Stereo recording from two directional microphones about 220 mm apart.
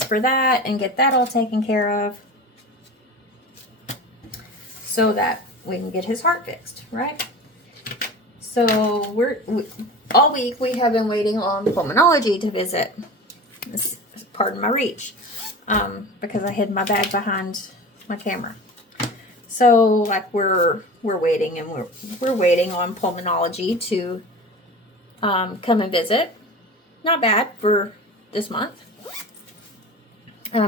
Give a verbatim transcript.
for that and get that all taken care of so that we can get his heart fixed, right? So we're we, all week we have been waiting on pulmonology to visit. Pardon my reach, um, because I hid my bag behind my camera. So like we're we're waiting and we're we're waiting on pulmonology to um, come and visit. Not bad for this month. Um,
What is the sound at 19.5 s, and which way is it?
Speech, 35° left (ahead or behind).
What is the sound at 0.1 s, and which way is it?
Speech, 40° left (ahead or behind).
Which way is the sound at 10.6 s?
25° left (ahead or behind).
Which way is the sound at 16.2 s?
40° left (ahead or behind).